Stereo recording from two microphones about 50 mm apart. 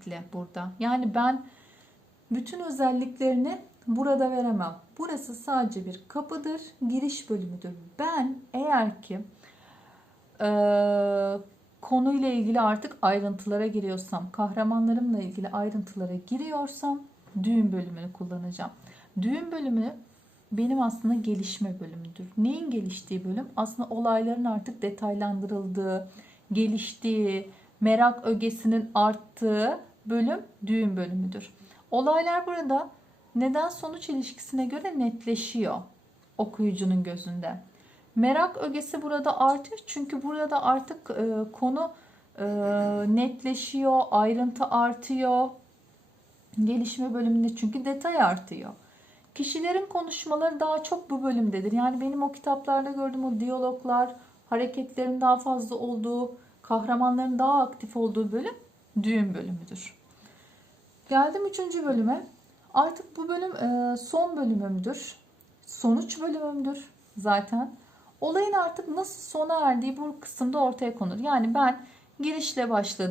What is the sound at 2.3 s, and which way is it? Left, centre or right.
A woman's voice, right.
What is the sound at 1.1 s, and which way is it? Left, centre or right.
Speech, right.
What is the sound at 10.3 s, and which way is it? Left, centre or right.
Speech, right.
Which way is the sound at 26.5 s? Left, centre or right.
Right.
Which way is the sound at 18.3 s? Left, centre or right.
Right.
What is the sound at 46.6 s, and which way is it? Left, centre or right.
Speech, right.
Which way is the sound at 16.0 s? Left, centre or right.
Right.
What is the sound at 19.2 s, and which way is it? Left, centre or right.
Speech, centre.